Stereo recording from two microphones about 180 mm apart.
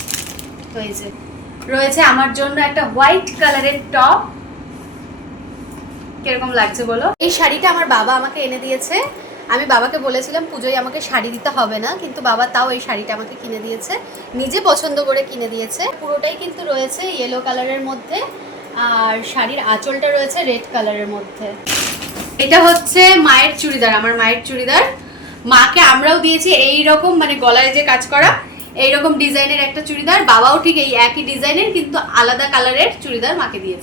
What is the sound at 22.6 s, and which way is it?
A woman's voice, 20° right (ahead or behind).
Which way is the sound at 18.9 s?
35° right (ahead or behind).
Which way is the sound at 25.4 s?
30° right (ahead or behind).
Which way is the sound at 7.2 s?
20° right (ahead or behind).